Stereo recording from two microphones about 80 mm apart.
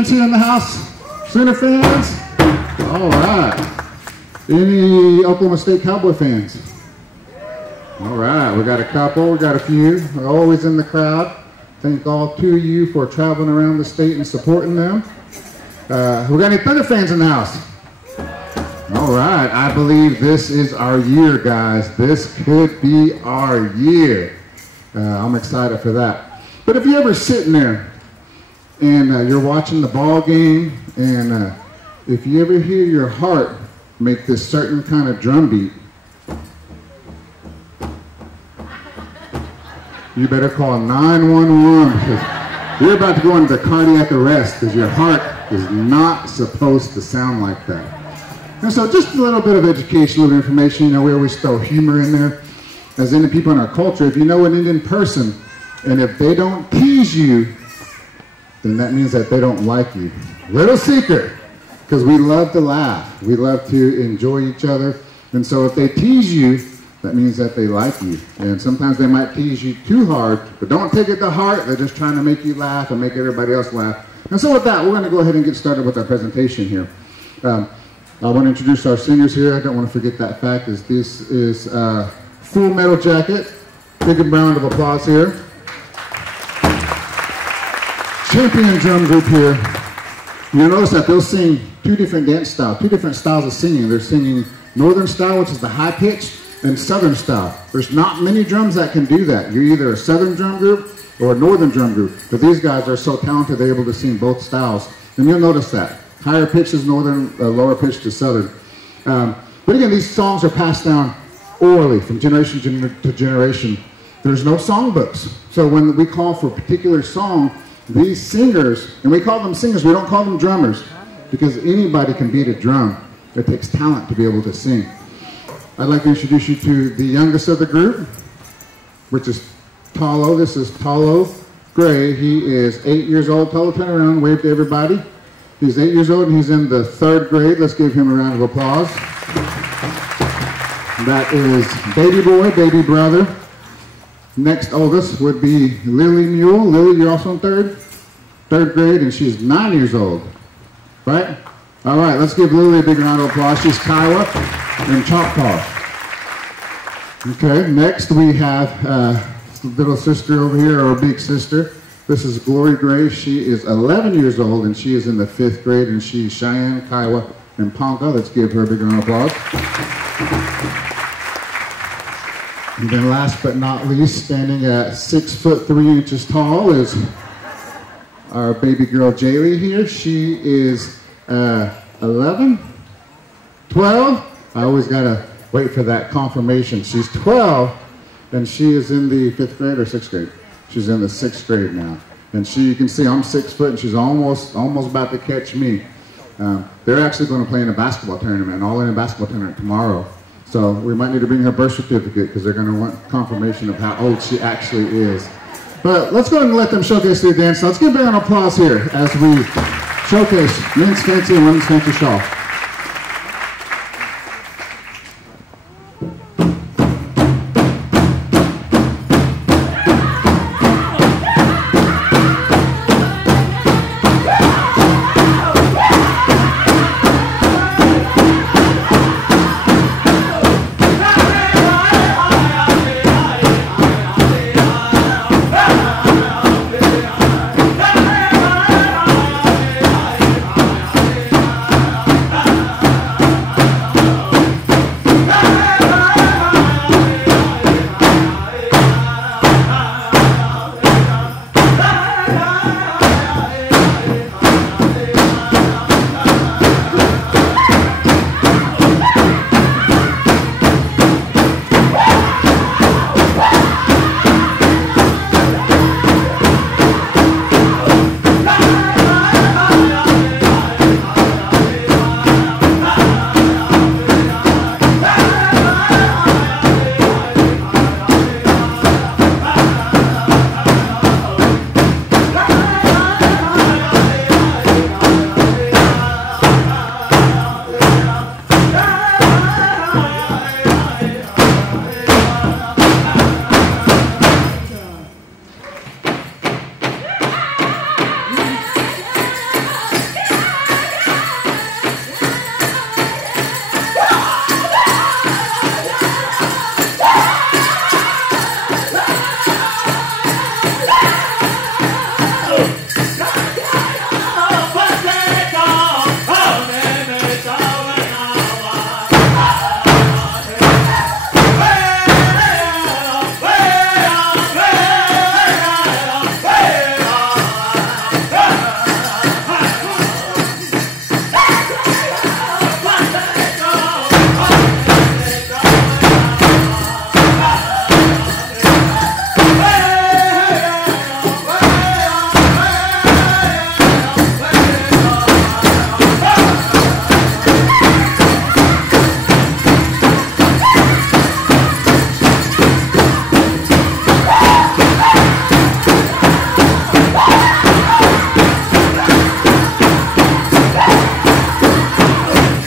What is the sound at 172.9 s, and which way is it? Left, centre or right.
Speech, right.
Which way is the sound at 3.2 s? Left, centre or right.
Right.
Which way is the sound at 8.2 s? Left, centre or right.
Right.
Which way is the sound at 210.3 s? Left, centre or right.
Right.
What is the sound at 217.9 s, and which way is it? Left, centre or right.
Music, centre.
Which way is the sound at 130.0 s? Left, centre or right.
Right.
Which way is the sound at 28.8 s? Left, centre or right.
Right.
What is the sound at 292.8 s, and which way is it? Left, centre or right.
Music, centre.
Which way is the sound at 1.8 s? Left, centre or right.
Centre.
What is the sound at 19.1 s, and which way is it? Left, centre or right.
Speech, right.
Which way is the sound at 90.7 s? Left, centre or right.
Right.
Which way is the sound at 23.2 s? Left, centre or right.
Right.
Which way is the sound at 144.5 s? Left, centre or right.
Right.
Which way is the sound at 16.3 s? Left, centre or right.
Right.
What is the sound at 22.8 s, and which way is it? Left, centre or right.
Speech, right.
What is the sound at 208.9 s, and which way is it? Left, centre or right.
Speech, right.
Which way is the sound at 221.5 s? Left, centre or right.
Right.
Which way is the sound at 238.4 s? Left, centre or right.
Centre.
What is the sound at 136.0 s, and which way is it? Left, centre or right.
A man's voice, right.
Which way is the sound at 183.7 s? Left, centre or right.
Right.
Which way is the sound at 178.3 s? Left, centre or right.
Right.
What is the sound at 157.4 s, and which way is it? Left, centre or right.
A man's voice, right.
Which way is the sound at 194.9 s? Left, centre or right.
Right.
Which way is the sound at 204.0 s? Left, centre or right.
Right.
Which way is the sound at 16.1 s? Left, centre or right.
Right.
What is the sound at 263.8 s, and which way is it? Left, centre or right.
Music, centre.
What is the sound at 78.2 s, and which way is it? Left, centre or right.
A man's voice, right.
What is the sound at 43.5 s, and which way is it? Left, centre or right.
A man's voice, right.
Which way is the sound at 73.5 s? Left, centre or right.
Right.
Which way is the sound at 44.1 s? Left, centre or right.
Right.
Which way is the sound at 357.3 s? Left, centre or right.
Centre.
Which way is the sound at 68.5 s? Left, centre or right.
Right.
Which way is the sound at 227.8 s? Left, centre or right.
Centre.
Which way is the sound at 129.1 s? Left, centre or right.
Right.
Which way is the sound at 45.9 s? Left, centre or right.
Right.